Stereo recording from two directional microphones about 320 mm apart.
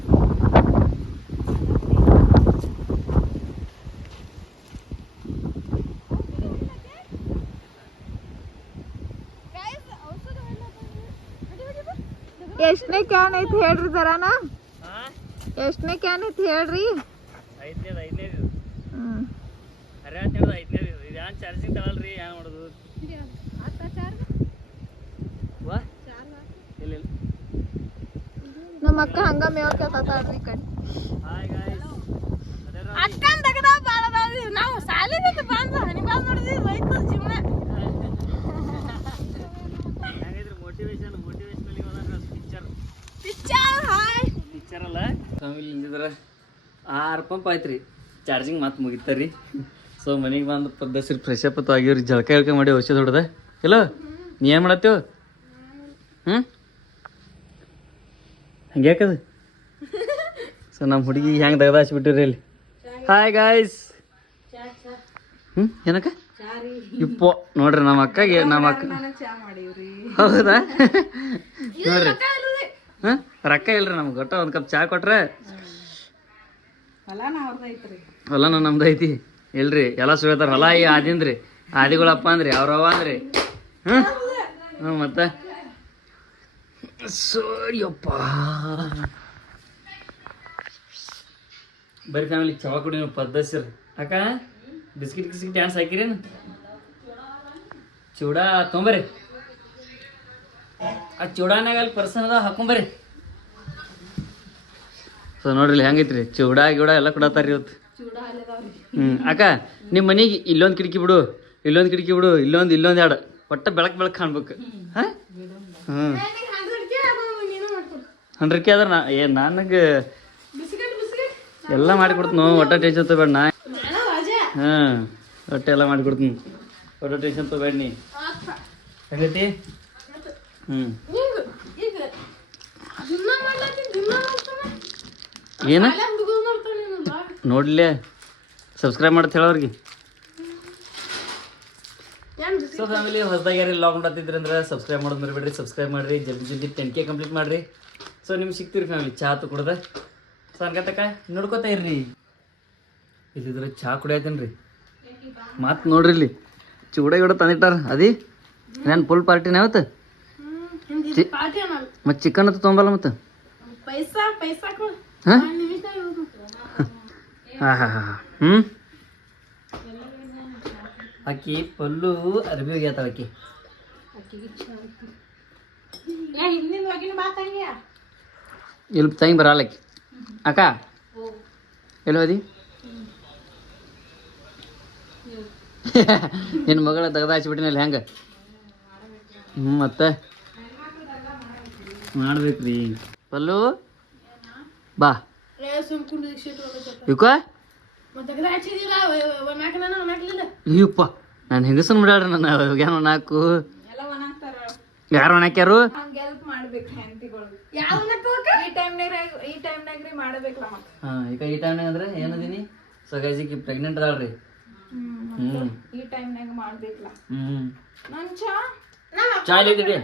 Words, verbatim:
ಎಷ್ಟನೇ ಕ್ಯಾನ್ ಐತಿ ಹೇಳ್ರಿ ಜರಾನ ಎಷ್ಟನೇ ಕ್ಯಾನ್ ಐತಿ ಹೇಳ್ರಿ ಐದನೇದು ಐದನೇದು ಹ್ಮ್ ಅರೆ ಅಂತ ಹೇಳಿದ ಐದನೇದು ಇದು ಏನು ಚಾರ್ಜಿಂಗ್ ತಗೊಳ್ರಿ ಏನು ಮಾಡೋದು ಆತ ಚಾರ್ಜ್ ವಾ ಚಾರ್ಜ್ ಇಲ್ಲ ಇಲ್ಲ ನಮ್ಮ ಅಕ್ಕ ಹಂಗ ಮೇವ ಕೇಳ್ತಾಳ್ರಿ ಕಣ್ ಹಾಯ್ ಗೈಸ್ ಅಕ್ಕನ ತಗದ ಬಾಳದಾವಿ ನಾವು ಸಾಲಿನಿಂದ ಬಂದ ಹನಿ ಬಾಲ್ ನೋಡಿದ್ವಿ ಲೈಫ್ ಜೀವನ ಹಾಗಿದ್ರೆ ಮೋಟಿವೇಶನ್ ಮೋಟಿವೇಶನಲ್ ಇವನ ಪಿಕ್ಚರ್ ಪಿಕ್ಚರ್ ಹಾಯ್ ಪಿಕ್ಚರ್ ಅಲ್ಲ ಕಮಿಲ್ ನಿಂತಿದ್ರ ಆರು ಪಂಪ್ ಆಯ್ತು ರೀ ಚಾರ್ಜಿಂಗ್ ಮಾತು ಮುಗಿತಾರ್ರಿ ಸೊ ಮನೆಗೆ ಬಂದು ಪದ್ದಸ್ರಿ ಫ್ರೆಶ್ ಅಪ್ ಅಥವಾ ಆಗಿವ್ರಿ ಜಳಕ ಇಳ್ಕ ಮಾಡಿ ಔಷಧ ಹೊಡೆದ ಇಲ್ಲ ನೀ ಏನು ಮಾಡತ್ತೇವ ಹ್ಞೂ ಹಂಗೆ ಯಾಕದು ಸೊ ನಮ್ಮ ಹುಡುಗಿ ಹೆಂಗೆ ತೆಗ್ದು ಹಚ್ಬಿಟ್ಟಿರಿ ಇಲ್ಲಿ ಹಾಯ್ ಗಾಯ್ಸ್ ಹ್ಞೂ ಏನಕ್ಕ ಇಪ್ಪೋ ನೋಡ್ರಿ ನಮ್ಮ ಅಕ್ಕಗೆ ನಮ್ಮ ಅಕ್ಕ ಹೌದಾ ನೋಡ್ರಿ ಹಾಂ ರೊಕ್ಕ ಇಲ್ರಿ ನಮ್ಗೆ ಗೊತ್ತ ಒಂದು ಕಪ್ ಚಹಾ ಕೊಟ್ರೆ ಹೊಲನ ನಮ್ದು ಐತಿ ಇಲ್ರಿ ಎಲ್ಲ ಸುಳ್ತಾರ ಹೊಲ ಈ ಆದಿಂದ್ರಿ ಆದಿಗಳಪ್ಪ ಅಂದ್ರಿ ಅವ್ರವ ಅಂದ್ರಿ ಹ್ಞೂ ಹ್ಞೂ ಮತ್ತೆ ಸರಿಯಪ್ಪ ಬರೀ ಫ್ಯಾಮಿಲಿ ಚವಾ ಕುಡಿ ನೀವು ಪದ್ದಸ್ರಿ ಅಕ್ಕ ಬಿಸ್ಕಿಟ್ ಗಿಸ್ಕಿಟ್ ಡ್ಯಾನ್ಸ್ ಹಾಕಿರೇನು ಚೂಡ ತೊಂಬರಿ ಆ ಚೂಡಾನಾಗ ಅಲ್ಲಿ ಪರ್ಸನ್ ಅದ ಹಾಕೊಂಬರಿ ಸೊ ನೋಡ್ರಿ ಹೆಂಗೈತ್ರಿ ಚೂಡ ಗಿಡ ಎಲ್ಲ ಕೊಡತ್ತಾರ ಇವತ್ತು ಹ್ಞೂ ಅಕ್ಕ ನಿಮ್ಮ ಮನೆಗೆ ಇಲ್ಲೊಂದು ಕಿಟಕಿ ಬಿಡು ಇಲ್ಲೊಂದು ಕಿಟಕಿ ಬಿಡು ಇಲ್ಲೊಂದು ಇಲ್ಲೊಂದು ಎರಡು ಒಟ್ಟ ಬೆಳಕು ಬೆಳಕು ಕಾಣ್ಬೇಕು ಹಾಂ ಹ್ಞೂ ಹಂಡ್ರೆಡ್ಕೆ ಅದ್ರ ನಾ ಏ ನನಗೆ ಎಲ್ಲ ಮಾಡಿಕೊಡ್ತೀನಿ ಒಟ್ಟ ಟೆನ್ಷನ್ ತೊಬೇಡ ನಾ ಹಾಂ ಒಟ್ಟು ಎಲ್ಲ ಮಾಡಿಕೊಡ್ತೀನಿ ಒಟ್ಟ ಟೆನ್ಷನ್ ತೊಬೇಡ ನೀ ಹೆಂಗೈತಿ ಹ್ಞೂ ಏನ ನೋಡ್ಲೇ ಸಬ್ಸ್ಕ್ರೈಬ್ ಮಾಡ್ತ ಹೇಳೋರಿಗೆ ಸೊ ಫ್ಯಾಮಿಲಿ ಹೊಸದಾಗಿ ಯಾರು ಲಾಗ್ ಮಾಡತ್ತಿದ್ರಿ ಅಂದ್ರೆ ಸಬ್ಸ್ಕ್ರೈಬ್ ಮಾಡೋದು ಮರಿಬೇಡ್ರಿ ಸಬ್ಸ್ಕ್ರೈಬ್ ಮಾಡಿರಿ ಜಲ್ದಿ ಜಲ್ದಿ ಟೆನ್ ಕೆ ಕಂಪ್ಲೀಟ್ ಮಾಡಿರಿ ಸೊ ನಿಮ್ಗೆ ಸಿಗ್ತೀರಿ ಫ್ಯಾಮಿಲಿ ಚಹಾ ತು ಕುಡ್ದೆ ಸೊ ಅನ್ಕತಕ್ಕ ನೋಡ್ಕೊತಾ ಇರ್ರಿ ಇಲ್ಲಿದ್ರೆ ಚಹಾ ಕುಡಿಯತ್ತೇನೆ ರೀ ಮಾತು ನೋಡ್ರಿ ಇಲ್ಲಿ ಚೂಡ ಗಿಡ ತಂದಿಟ್ಟಾರ ಅದಿ ನಾನು ಫುಲ್ ಪಾರ್ಟಿನ ಯಾವತ್ತು ಮತ್ತು ಚಿಕನ್ ಅಂತ ತೊಗೊಂಬಲ್ಲ ಮತ್ತು ಹಾಂ ಹಾಂ ಹಾಂ ಹಾಂ ಹ್ಞೂ ಅಕ್ಕಿ ಪಲ್ಲು ಅರ್ಬಿ ಹೋಗ್ಯಾತಾವ ಅಕ್ಕಿ ಇಲ್ಲಿ ತಂಗಿ ಬರಲ್ಲ ಅಕ್ಕಿ ಅಕ್ಕ ಎಲ್ಲಿ ಹೋದಿ ನಿನ್ನ ಮಗಳ ತೆಗ್ದು ಹಚ್ಬಿಟ್ಟಿನಲ್ಲಿ ಹೆಂಗೆ ಹ್ಞೂ ಮತ್ತೆ ಮಾಡ್ಬೇಕು ರೀ ಪಲ್ಲು ಬಾ ಇವ್ಕ ಇವ್ಪ ನಾನು ಹೆಂಗಸನ್ ಬಿಡಾಡ್ರಿ ನನ್ನ ಏನೋ ನಾಲ್ಕು ಯಾರು ಒಣಾಕ್ಯಾರು ಹಾಂ ಈಗ ಈ ಟೈಮ್ನಾಗ ಅಂದ್ರೆ ಏನದೀನಿ ಸೊ ಗೈಸಿಗೆ ಪ್ರೆಗ್ನೆಂಟ್ ಅದಾಳ್ರಿ ಹ್ಞೂ ಈ ಟೈಮ್ನಾಗ ಮಾಡ್ಬೇಕಲ್ಲ ಹ್ಞೂ ಚಾ ಇಲ್ಲಿದ್ದೀರಿ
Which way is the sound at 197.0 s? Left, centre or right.
Centre.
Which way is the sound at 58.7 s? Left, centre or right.
Centre.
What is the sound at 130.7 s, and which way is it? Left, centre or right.
Speech, centre.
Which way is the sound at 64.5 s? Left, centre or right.
Centre.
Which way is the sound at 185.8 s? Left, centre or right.
Centre.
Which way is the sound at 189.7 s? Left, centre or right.
Centre.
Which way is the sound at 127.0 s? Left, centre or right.
Centre.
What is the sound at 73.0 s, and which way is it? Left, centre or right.
Speech, centre.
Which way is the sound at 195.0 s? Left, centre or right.
Centre.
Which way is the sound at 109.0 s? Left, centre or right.
Centre.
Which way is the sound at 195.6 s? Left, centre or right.
Centre.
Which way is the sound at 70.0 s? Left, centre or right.
Centre.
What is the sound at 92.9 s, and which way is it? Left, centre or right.
Speech, centre.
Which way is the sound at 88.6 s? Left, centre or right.
Centre.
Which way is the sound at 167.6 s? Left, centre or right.
Centre.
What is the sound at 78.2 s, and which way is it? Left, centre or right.
Speech, centre.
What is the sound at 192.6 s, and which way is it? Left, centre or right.
Speech, centre.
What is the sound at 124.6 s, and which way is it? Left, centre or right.
Speech, centre.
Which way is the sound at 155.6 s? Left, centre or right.
Centre.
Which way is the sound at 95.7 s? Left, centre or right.
Centre.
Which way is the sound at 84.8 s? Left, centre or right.
Centre.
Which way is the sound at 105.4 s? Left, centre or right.
Centre.